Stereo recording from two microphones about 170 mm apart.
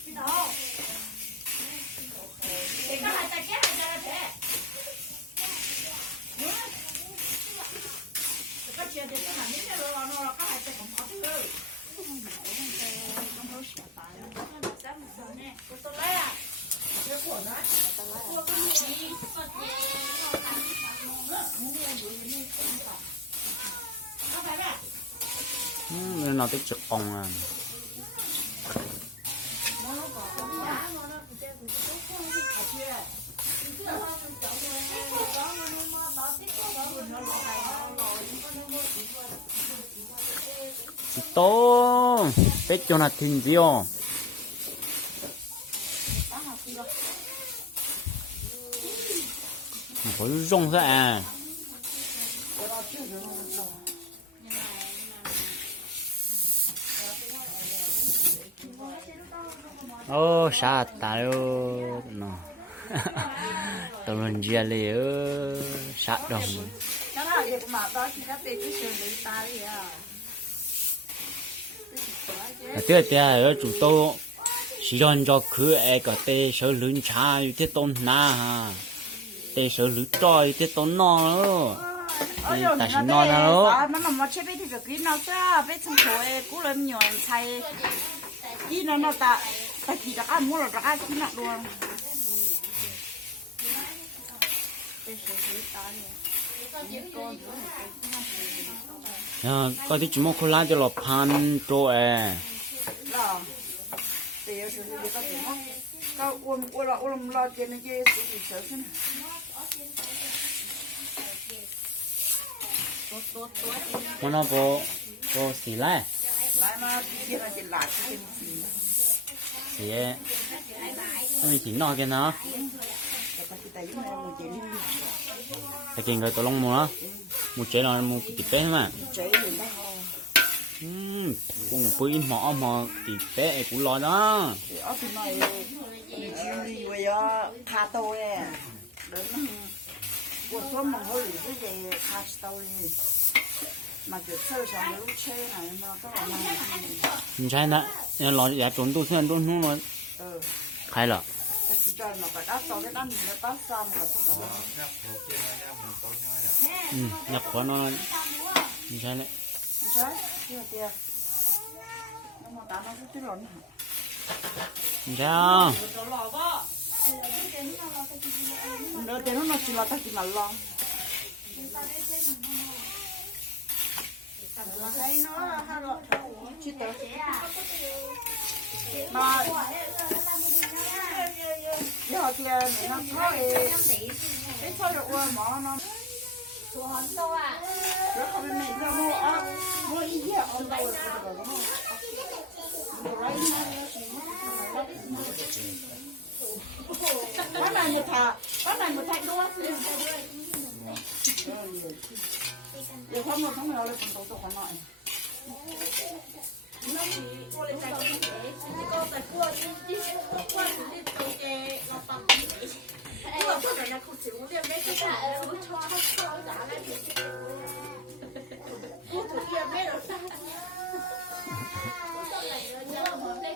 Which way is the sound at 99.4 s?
35° right (ahead or behind).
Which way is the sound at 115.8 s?
25° right (ahead or behind).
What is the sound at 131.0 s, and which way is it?
Speech, 35° right (ahead or behind).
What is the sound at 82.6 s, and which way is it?
Speech, 30° right (ahead or behind).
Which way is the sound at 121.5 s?
30° right (ahead or behind).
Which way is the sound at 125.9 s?
30° right (ahead or behind).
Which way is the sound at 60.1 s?
15° right (ahead or behind).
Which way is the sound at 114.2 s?
30° right (ahead or behind).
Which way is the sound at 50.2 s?
40° left (ahead or behind).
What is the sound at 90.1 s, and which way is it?
Speech, 15° right (ahead or behind).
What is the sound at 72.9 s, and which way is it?
Speech, 30° right (ahead or behind).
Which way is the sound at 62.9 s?
10° right (ahead or behind).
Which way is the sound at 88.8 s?
30° right (ahead or behind).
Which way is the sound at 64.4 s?
15° right (ahead or behind).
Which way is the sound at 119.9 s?
30° right (ahead or behind).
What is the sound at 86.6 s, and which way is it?
Speech, 25° right (ahead or behind).